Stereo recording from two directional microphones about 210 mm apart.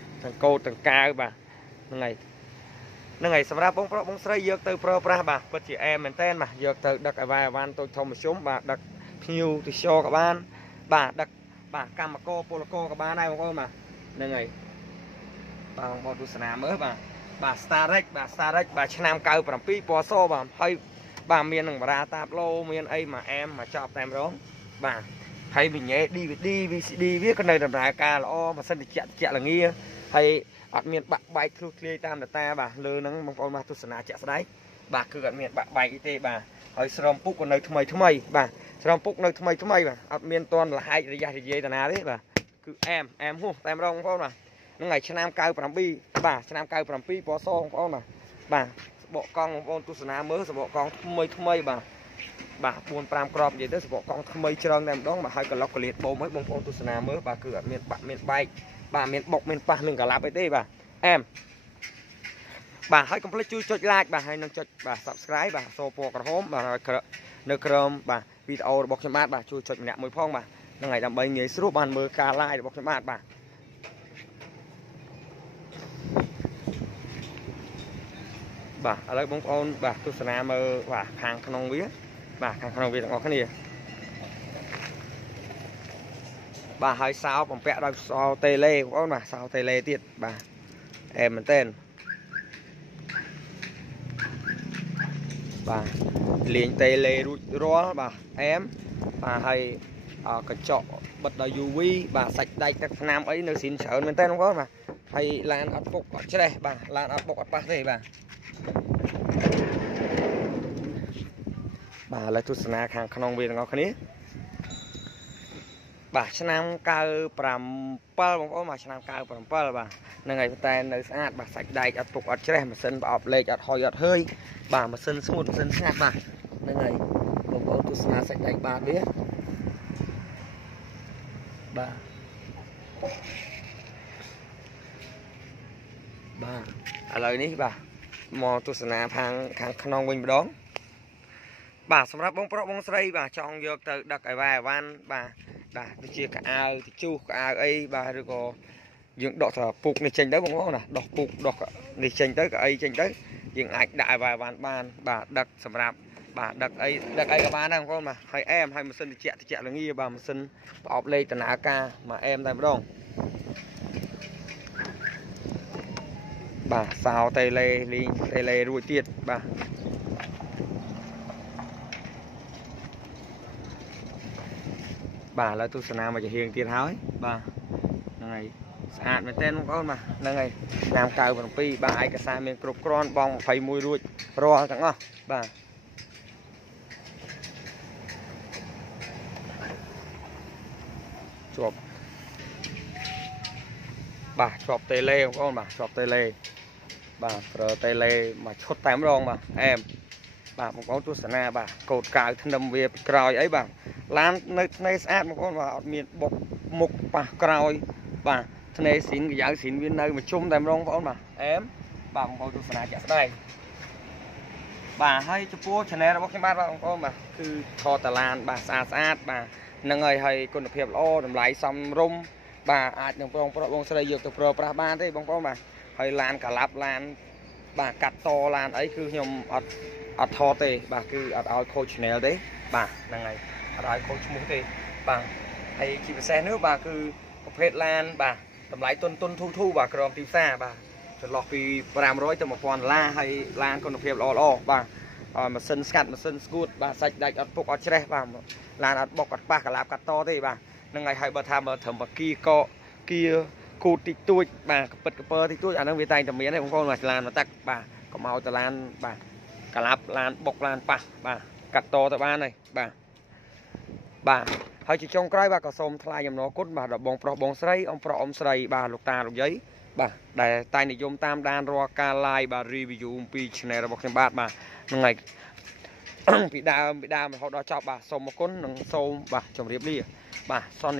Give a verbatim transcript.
thằng cô thằng ca bà ngày ngày sau ra bông bông sấy dược từ pro pra bà bất chỉ em mình tên mà dược từ đặc vài van tôi thông một số bà đặc nhiều từ show các bạn bà đặc bà cam mà cô polaco các bạn này không cô mà nên ngày bà một tu sanh mới bà bà starrek bà starrek bà nam cao bằng pi po so bà hay bà miền bằng ra tạp lô miền ấy mà em mà chọc em đó bà hay mình nhé đi đi vì đi viết cái này làm ra ca lo mà sân thì chạy chạy là nghe hay ở miền bạc bay thu clear tam là ta bà lơ nắng mong con mà tu sanh chạy đấy bà cứ ở miền bạc bay tê bà hỏi srom púc còn nơi thay thay thay bà srom púc nơi thay thay bà ở miền toàn là hai gia thì dây tana đấy bà cứ em em hú em đâu không mà nó ngày nam cao bằng pi bà nam cao bằng pi po so không mà bà bộ con con tu sanh mới bộ con thay thay bà bà buồn pram crop vậy đó bộ con thay trơn em đó mà hai cái lọc liệt bồ mới bông con tu sanh mới bà cứ ở miền bạc miền bay bà miền bọc miền pa miền cả lạp ấy bà em bà hãy complete chui cho like bà hãy nâng cho bà subscribe bà support cả home bà nơi chrome bà video bọc cho mát bà chui cho mình mùi phong bà ngày làm bay nghề súp bàn mưa ca like bọc cho mát bà bà ở đây bóng ôn bà tu sanh mơ bà hàng khăn ông biết bà hàng khăn ông biết ngọt cái gì bà hai sao bằng vẽ đôi sao tele có mà sao tele tiệt bà em mình tên bà liền tele rúa bà em bà hay ở cái chọ bật đời u vê bà sạch đây các nam ấy nơi xin sợ mình tên không có mà hay lan ắt phục ở trên đây bà lan ắt phục ở ba thế bà bà là tu sanh hàng khăn viên ngọc khní bà nam cao pram pal bông có mà nam cao pram pal bà nên ngày tay nơi sát bà sạch đây ắt phục ở trên đây mà sân bà ọp lệ ắt hồi ắt hơi bà mà sân smooth sân sát bà nên ngày bông có tu sanh sạch đây bà biết bà bà ở lời ní bà mò tu sanh hàng hàng khăn viên đón bà xong ra bông pro bông sấy bà trong dược từ đặc cái vài van bà đã chia cả ai thì chu cả ai ấy bà rồi có những đọt là phục này tranh tới bông ngon nè đọt phục đọt này tranh tới cả ấy tranh tới những ảnh đại vài van ban bà đặc xong ra bà đặc ấy đặc ấy các bạn đang con mà hay em hay một sân thì chạy thì chạy là nghi bà một sân ọp lê tận á ca mà em tại đâu bà sao tay lê đi tay lê đuôi tiệt bà bà là tu sanh mà chỉ hiền tiền hói bà này sạch mình tên không có mà này làm cào bằng pi bà ai cả sai mình cột con bong phải mùi ruột ro chẳng không bà chụp bà chụp tele không có bà chụp tele bà pro tele mà chốt tám rong mà em bà một con tu sanh bà cột cào thân đầm về còi ấy bà lan nơi nơi sát một con vào miền bọc mục bà còi bà thân này xin cái dạng xin viên nơi mà chung tầm rong con mà em bà một con tu sanh chạy đây bà hay chụp pua cho nên là bóc cái bát vào con mà cứ thò tà lan bà xa sát bà nâng người hay con được hiệp lo làm lại xong rung bà ai được con pro bông sẽ dược từ pro pra ban thế bông con mà hay lan cả lạp lan bà cắt to lan ấy cứ nhom ọt ọt thò tê bà cứ ọt ao coach channel đấy bà nâng này ọt ao coach muốn tê bà hay chỉ phải xe nước bà cứ phết lan bà làm lại tuần tuần thu thu bà cầm tìm xa bà lọt vì làm rồi từ một con la hay lan con được hiệp lo lo bà mà sân scat mà sân scoot bà sạch đại ọt phục ọt tre bà lan ọt bọc ọt ba cả lạp cắt to thế bà nâng này hay bà tham bà thầm bà kia cọ kia cột thì tôi bà bật cái pơ thì tôi ở đang về tay tầm miếng này không con là lan mà tắc bà có màu từ lan bà cả lạp lan bọc lan bà bà cắt to từ ba này bà bà hơi chỉ trong cái bà có xôm thay nhầm nó cốt bà đập bông pro bông sấy ông pro ông sấy bà lục ta lục giấy bà để tay này dùng tam đan ro ca lai bà review pi này là bọc thêm bát bà ngày bị đau bị đau mà họ đó cho bà xôm một cốt xôm bà trồng riệp đi bà son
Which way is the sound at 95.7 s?
5° right (ahead or behind).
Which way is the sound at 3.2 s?
Centre (ahead or behind).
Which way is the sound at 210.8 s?
5° right (ahead or behind).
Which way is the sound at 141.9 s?
10° left (ahead or behind).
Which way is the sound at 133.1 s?
50° right (ahead or behind).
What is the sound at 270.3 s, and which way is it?
Speech, 10° right (ahead or behind).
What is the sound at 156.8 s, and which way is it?
Speech, 15° left (ahead or behind).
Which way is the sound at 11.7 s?
5° right (ahead or behind).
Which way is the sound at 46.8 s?
10° right (ahead or behind).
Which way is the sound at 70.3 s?
5° left (ahead or behind).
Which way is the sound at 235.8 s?
10° right (ahead or behind).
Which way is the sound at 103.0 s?
5° right (ahead or behind).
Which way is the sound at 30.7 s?
30° left (ahead or behind).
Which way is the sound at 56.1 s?
Centre (ahead or behind).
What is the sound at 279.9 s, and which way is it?
Speech, 5° left (ahead or behind).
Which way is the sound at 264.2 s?
Centre (ahead or behind).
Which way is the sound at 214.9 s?
10° right (ahead or behind).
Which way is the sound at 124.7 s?
Centre (ahead or behind).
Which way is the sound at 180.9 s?
15° right (ahead or behind).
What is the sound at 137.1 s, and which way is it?
Speech, 5° left (ahead or behind).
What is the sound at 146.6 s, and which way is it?
Speech, 30° left (ahead or behind).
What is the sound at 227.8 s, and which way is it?
Speech, 15° right (ahead or behind).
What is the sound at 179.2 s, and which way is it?
Speech, centre (ahead or behind).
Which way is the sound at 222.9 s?
30° left (ahead or behind).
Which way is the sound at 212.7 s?
15° right (ahead or behind).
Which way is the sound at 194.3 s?
5° right (ahead or behind).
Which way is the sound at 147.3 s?
10° left (ahead or behind).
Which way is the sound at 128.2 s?
20° right (ahead or behind).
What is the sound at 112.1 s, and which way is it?
Speech, 20° right (ahead or behind).